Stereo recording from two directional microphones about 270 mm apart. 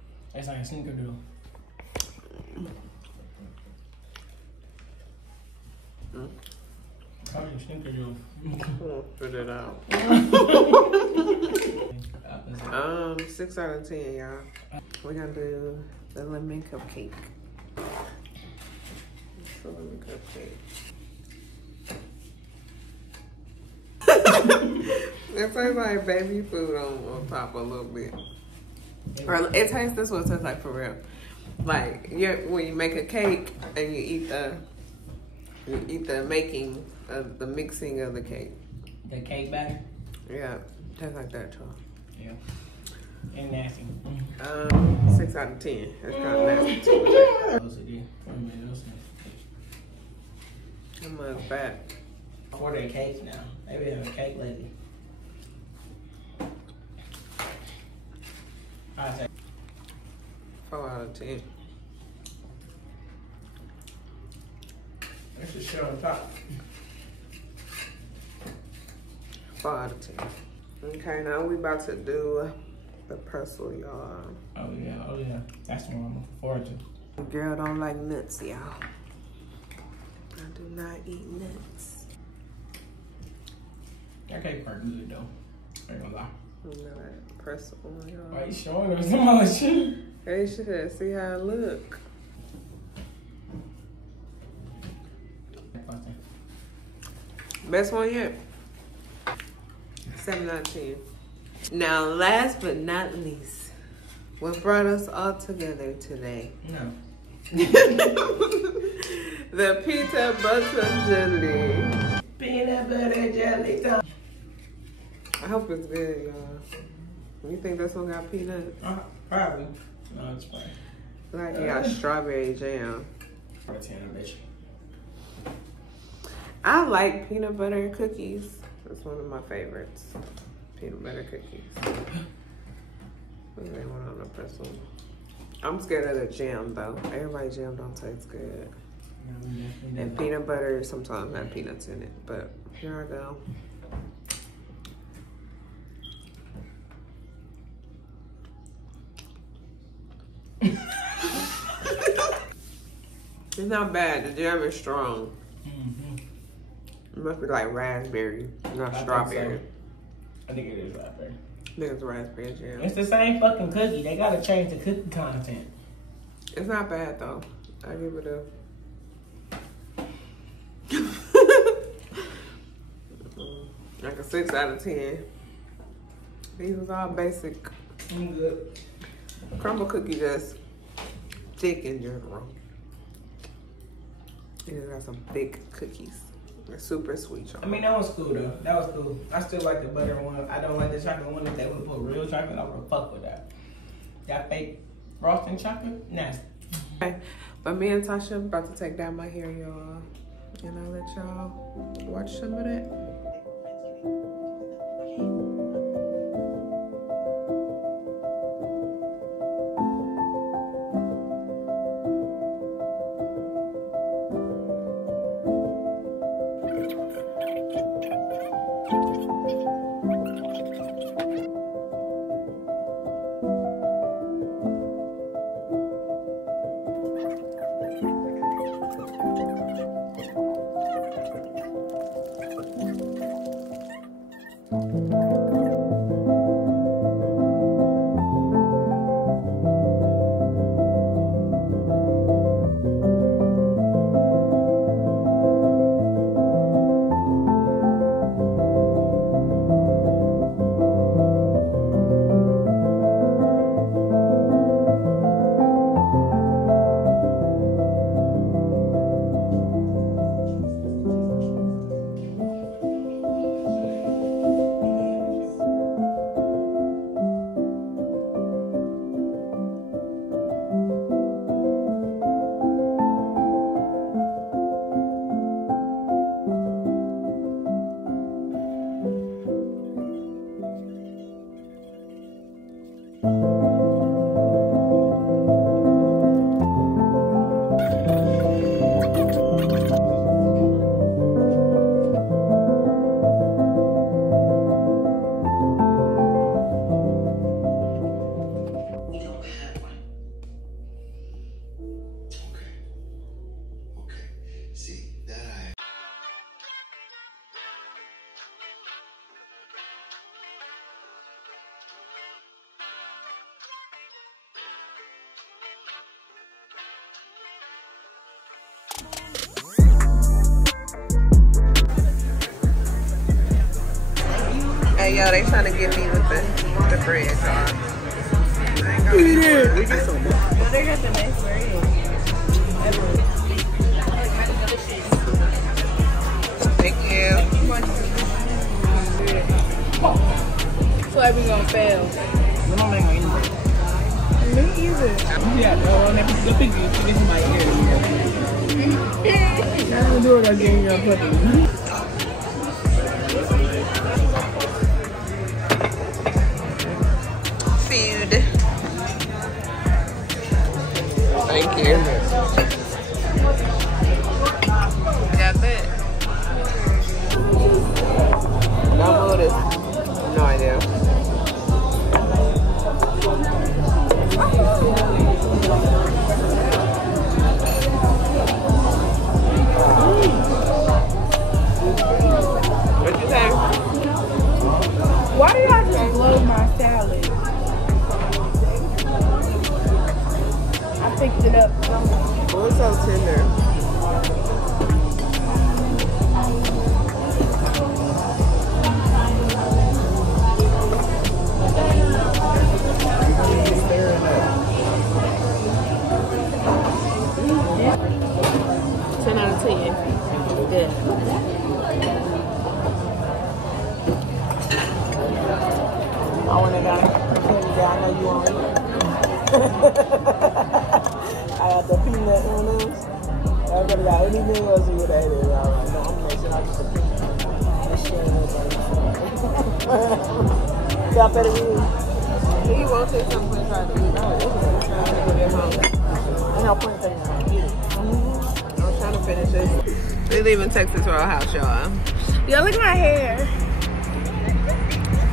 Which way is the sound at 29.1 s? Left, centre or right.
Centre.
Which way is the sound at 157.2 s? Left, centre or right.
Centre.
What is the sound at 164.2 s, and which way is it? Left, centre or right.
Speech, left.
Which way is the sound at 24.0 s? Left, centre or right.
Centre.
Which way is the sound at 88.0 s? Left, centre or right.
Left.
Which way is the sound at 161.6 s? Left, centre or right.
Centre.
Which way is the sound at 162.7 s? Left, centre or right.
Left.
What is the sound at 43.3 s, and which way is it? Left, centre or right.
Speech, left.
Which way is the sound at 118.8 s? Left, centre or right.
Left.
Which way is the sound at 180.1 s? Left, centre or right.
Centre.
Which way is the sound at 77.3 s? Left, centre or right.
Centre.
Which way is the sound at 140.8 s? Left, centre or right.
Centre.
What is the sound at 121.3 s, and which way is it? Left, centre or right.
Speech, centre.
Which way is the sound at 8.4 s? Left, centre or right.
Left.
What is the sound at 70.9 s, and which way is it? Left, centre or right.
Speech, centre.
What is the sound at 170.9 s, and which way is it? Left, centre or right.
Laughter, centre.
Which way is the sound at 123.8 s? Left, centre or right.
Left.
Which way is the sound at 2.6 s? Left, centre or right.
Centre.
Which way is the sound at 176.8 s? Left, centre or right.
Centre.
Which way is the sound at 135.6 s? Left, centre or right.
Centre.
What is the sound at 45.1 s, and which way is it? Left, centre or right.
Speech, centre.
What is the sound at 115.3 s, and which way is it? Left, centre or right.
Speech, centre.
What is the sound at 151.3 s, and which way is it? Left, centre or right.
Laughter, centre.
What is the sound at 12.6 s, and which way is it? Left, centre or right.
Speech, centre.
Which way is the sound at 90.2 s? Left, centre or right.
Centre.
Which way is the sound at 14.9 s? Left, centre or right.
Centre.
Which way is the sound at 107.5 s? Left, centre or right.
Centre.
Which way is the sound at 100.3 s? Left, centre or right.
Centre.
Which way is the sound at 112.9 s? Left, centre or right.
Left.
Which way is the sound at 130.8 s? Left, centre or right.
Centre.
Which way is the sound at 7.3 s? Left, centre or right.
Left.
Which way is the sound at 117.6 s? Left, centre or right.
Centre.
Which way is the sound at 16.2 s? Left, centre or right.
Centre.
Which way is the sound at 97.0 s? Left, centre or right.
Centre.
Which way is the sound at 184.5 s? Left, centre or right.
Centre.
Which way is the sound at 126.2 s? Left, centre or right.
Centre.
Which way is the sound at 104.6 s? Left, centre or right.
Centre.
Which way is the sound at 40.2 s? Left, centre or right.
Centre.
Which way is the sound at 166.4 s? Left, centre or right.
Centre.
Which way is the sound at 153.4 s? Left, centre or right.
Centre.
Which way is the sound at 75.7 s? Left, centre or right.
Left.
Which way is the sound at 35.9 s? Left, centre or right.
Centre.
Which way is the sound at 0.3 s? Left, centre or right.
Left.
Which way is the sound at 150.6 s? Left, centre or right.
Left.